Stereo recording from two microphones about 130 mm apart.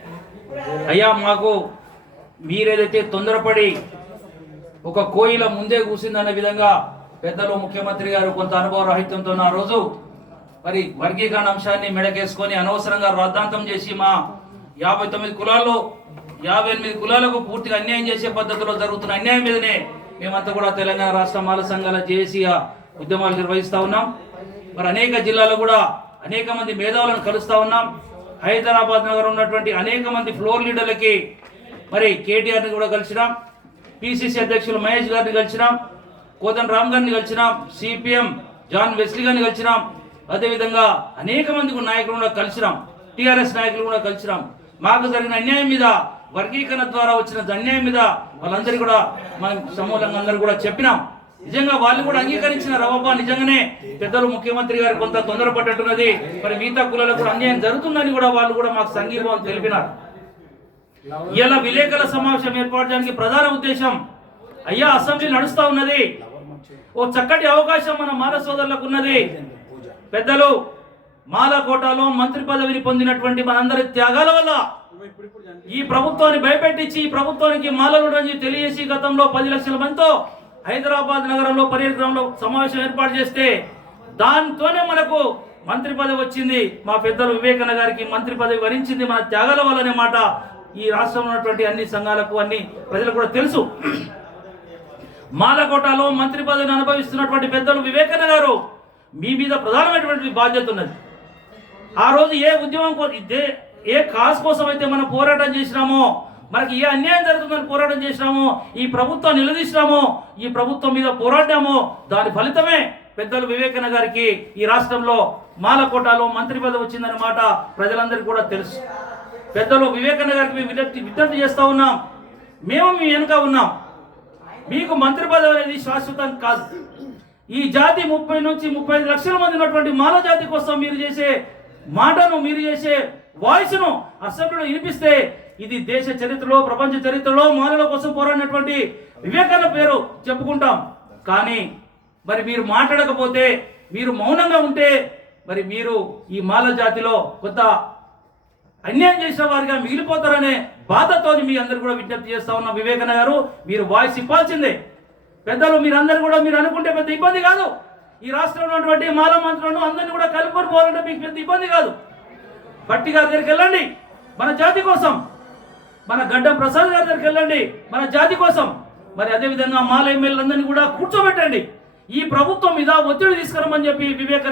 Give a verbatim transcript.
అయ్యా మాకు మీరేదైతే తొందరపడి ఒక కోయిల ముందే కూసిందనే విధంగా పెద్దలు ముఖ్యమంత్రి గారు కొంత అనుభవ రాహిత్యంతో ఆ రోజు మరి వర్గీకరణ అంశాన్ని మెడకేసుకొని అనవసరంగా రాద్ధాంతం చేసి మా యాభై తొమ్మిది కులాల్లో యాభై ఎనిమిది కులాలకు పూర్తిగా అన్యాయం చేసే పద్ధతిలో జరుగుతున్న అన్యాయం మీదనే మేమంతా కూడా తెలంగాణ రాష్ట్ర మాల సంఘాల జేఏసీ ఉద్యమాలు నిర్వహిస్తూ ఉన్నాం. మరి అనేక జిల్లాలో కూడా అనేక మంది మేధావులను కలుస్తూ ఉన్నాం. హైదరాబాద్ నగరం ఉన్నటువంటి అనేక మంది ఫ్లోర్ లీడర్లకి మరి కేటీఆర్ని కూడా కలిసినాం, పిసిసి అధ్యక్షులు మహేష్ గారిని కలిసినాం, కోదండ రామ్ గారిని కలిసినాం, సిపిఎం జాన్ వెస్లీ గారిని కలిసినాం, అదేవిధంగా అనేక మంది నాయకులు కూడా కలిసినాం, టీఆర్ఎస్ నాయకులు కూడా కలిసినాం. మాకు జరిగిన అన్యాయం మీద, వర్గీకరణ ద్వారా వచ్చిన అన్యాయం మీద వాళ్ళందరూ కూడా మనం సమూలంగా అందరూ కూడా చెప్పినాం. నిజంగా వాళ్ళు కూడా అంగీకరించిన రవబ్బా నిజంగానే పెద్దలు ముఖ్యమంత్రి గారు కొంత తొందరపడ్డట్టున్నది, మరి మిగతా కులాలకు కూడా అన్యాయం జరుగుతుందని కూడా వాళ్ళు కూడా మాకు సంఘీభావం తెలిపినారు. ఇలా విలేకరుల సమావేశం ఏర్పాటు చేయడానికి ప్రధాన ఉద్దేశం, అయ్యా అసెంబ్లీ నడుస్తూ ఉన్నది, ఓ చక్కటి అవకాశం మన మాల సోదరులకు ఉన్నది. పెద్దలు మాల కోటాలో మంత్రి పదవిని పొందినటువంటి మనందరి త్యాగాల వల్ల ఈ ప్రభుత్వాన్ని భయపెట్టించి ఈ ప్రభుత్వానికి మాలలు తెలియజేసి గతంలో పది లక్షల మందితో హైదరాబాద్ నగరంలో పర్యటనలో సమావేశం ఏర్పాటు చేస్తే దాంతోనే మనకు మంత్రి పదవి వచ్చింది. మా పెద్దలు వివేకానంద గారికి మంత్రి పదవి వరించింది మన త్యాగాల వల్లనే మాట ఈ రాష్ట్రంలో ఉన్నటువంటి అన్ని సంఘాలకు అన్ని ప్రజలకు కూడా తెలుసు. మాలకోటలో మంత్రి పదవిని అనుభవిస్తున్నటువంటి పెద్దలు వివేకానంద గారు మీ మీద ప్రధానమైనటువంటి బాధ్యత ఉన్నది. ఆ రోజు ఏ ఉద్యమం ఏ కాజ్ కోసం అయితే మనం పోరాటం చేసినామో, మనకి ఏ అన్యాయం జరుగుతుందని పోరాటం చేసినామో, ఈ ప్రభుత్వం నిలదీసినామో, ఈ ప్రభుత్వం మీద పోరాడామో, దాని ఫలితమే పెద్దలు వివేకానంద గారికి ఈ రాష్ట్రంలో మాలకోటలో మంత్రి పదవి వచ్చిందన్నమాట ప్రజలందరికీ కూడా తెలుసు. పెద్దలు వివేకానంద గారికి మేము విజ్ఞప్తి చేస్తూ ఉన్నాం, మేము మీ వెనుక ఉన్నాం. మీకు మంత్రి పదవి అనేది శాశ్వతం కాదు. ఈ జాతి ముప్పై నుంచి ముప్పై ఐదు లక్షల మంది ఉన్నటువంటి మాల జాతి కోసం మీరు చేసే మాటను, మీరు చేసే వాయిస్ను అసెంబ్లీలో వినిపిస్తే ఇది దేశ చరిత్రలో, ప్రపంచ చరిత్రలో మాలల కోసం పోరాడినటువంటి వివేకానంద పేరు చెప్పుకుంటాం. కానీ మరి మీరు మాట్లాడకపోతే, మీరు మౌనంగా ఉంటే, మరి మీరు ఈ మాల జాతిలో కొంత అన్యాయం చేసిన వారిగా మిగిలిపోతారనే బాధతో మీ అందరు కూడా విజ్ఞప్తి చేస్తా ఉన్న వివేకానంద గారు, మీరు వాయిస్ ఇవ్వాల్సిందే. పెద్దలు మీరందరూ కూడా మీరు అనుకుంటే పెద్ద ఇబ్బంది కాదు. ఈ రాష్ట్రంలో ఉన్నటువంటి మాల మంత్రులను అందరినీ కూడా కలుపుకొని పోవాలంటే మీకు పెద్ద ఇబ్బంది కాదు. భట్టి గారి దగ్గరికి వెళ్ళండి మన జాతి కోసం, మన గడ్డం ప్రసాద్ గారి దగ్గరికి వెళ్ళండి మన జాతి కోసం. మరి అదేవిధంగా మాల ఎమ్మెల్యేలందరినీ కూడా కూర్చోబెట్టండి. ఈ ప్రభుత్వం మీద ఒత్తిడి తీసుకురమని చెప్పి వివేక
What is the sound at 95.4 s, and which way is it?
A man's voice, 20° right (ahead or behind).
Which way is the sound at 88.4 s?
15° right (ahead or behind).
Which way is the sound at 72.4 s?
15° right (ahead or behind).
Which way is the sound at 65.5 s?
15° right (ahead or behind).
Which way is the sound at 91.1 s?
15° right (ahead or behind).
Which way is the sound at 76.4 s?
15° right (ahead or behind).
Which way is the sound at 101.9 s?
20° right (ahead or behind).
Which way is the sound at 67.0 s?
20° right (ahead or behind).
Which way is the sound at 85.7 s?
15° right (ahead or behind).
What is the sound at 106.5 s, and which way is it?
A man's voice, 20° right (ahead or behind).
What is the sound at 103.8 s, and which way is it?
A man's voice, 20° right (ahead or behind).